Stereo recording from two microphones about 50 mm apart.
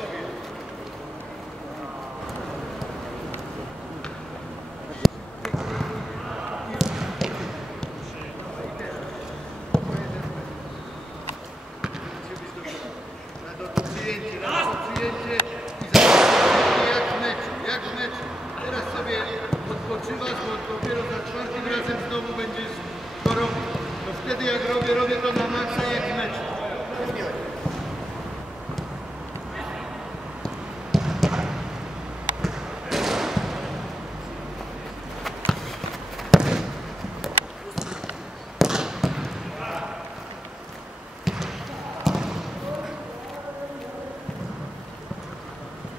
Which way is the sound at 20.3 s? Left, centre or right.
Centre.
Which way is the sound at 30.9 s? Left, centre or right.
Centre.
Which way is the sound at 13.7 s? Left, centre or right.
Centre.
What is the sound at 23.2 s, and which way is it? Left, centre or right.
Basketball bounce, centre.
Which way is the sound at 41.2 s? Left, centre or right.
Centre.